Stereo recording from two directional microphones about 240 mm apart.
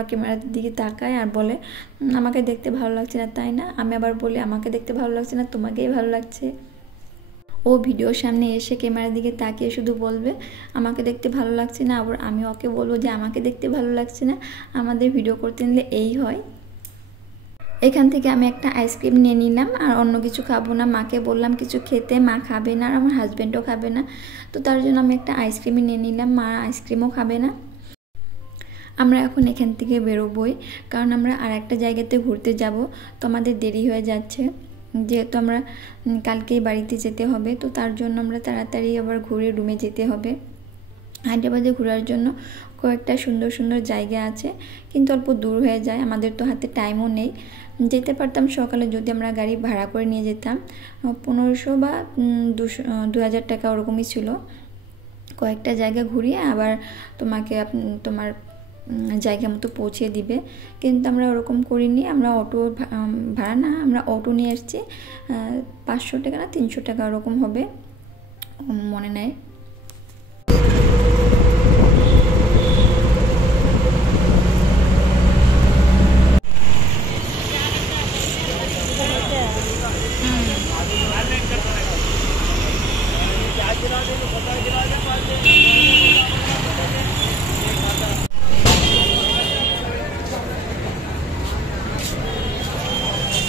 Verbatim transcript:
ক্যামেরার দিকে তাকায় আর বলে আমাকে দেখতে ভালো লাগছে না তাই না, আমি আবার বলি আমাকে দেখতে ভালো লাগছে না তোমাকেই ভালো লাগছে। ও ভিডিওর সামনে এসে ক্যামেরার দিকে তাকিয়ে শুধু বলবে আমাকে দেখতে ভালো লাগছে না, আবার আমি ওকে বলবো যে আমাকে দেখতে ভালো লাগছে না। আমাদের ভিডিও করতে নিলে এই হয়। এখান থেকে আমি একটা আইসক্রিম নিয়ে নিলাম আর অন্য কিছু খাবো না। মাকে বললাম কিছু খেতে, মা খাবে না আর আমার হাজব্যান্ডও খাবে না, তো তার জন্য আমি একটা আইসক্রিমই নিয়ে নিলাম। মা আইসক্রিমও খাবে না। আমরা এখন এখান থেকে বেরোবই, কারণ আমরা আর একটা জায়গাতে ঘুরতে যাব, তো আমাদের দেরি হয়ে যাচ্ছে যেহেতু আমরা কালকেই বাড়িতে যেতে হবে, তো তার জন্য আমরা তাড়াতাড়ি আবার ঘুরে রুমে যেতে হবে। হায়দ্রাবাদে ঘোরার জন্য কয়েকটা সুন্দর সুন্দর জায়গা আছে, কিন্তু অল্প দূর হয়ে যায়, আমাদের তো হাতে টাইমও নেই। যেতে পারতাম সকালে যদি আমরা গাড়ি ভাড়া করে নিয়ে যেতাম, পনেরোশো বা দুশো দু হাজার টাকা ওরকমই ছিল। কয়েকটা জায়গা ঘুরিয়ে আবার তোমাকে তোমার জায়গা মতো পৌঁছে দিবে, কিন্তু আমরা ওরকম করিনি। আমরা অটো ভাড়া না, আমরা অটো নিয়ে এসেছি, পাঁচশো টাকা না তিনশো টাকা ওরকম হবে, মনে নেই।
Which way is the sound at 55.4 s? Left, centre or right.
Right.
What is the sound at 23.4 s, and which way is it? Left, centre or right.
A woman's voice, right.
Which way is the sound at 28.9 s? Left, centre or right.
Right.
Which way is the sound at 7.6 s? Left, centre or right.
Right.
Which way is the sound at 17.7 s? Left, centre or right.
Right.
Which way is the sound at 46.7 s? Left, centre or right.
Right.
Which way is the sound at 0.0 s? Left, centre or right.
Right.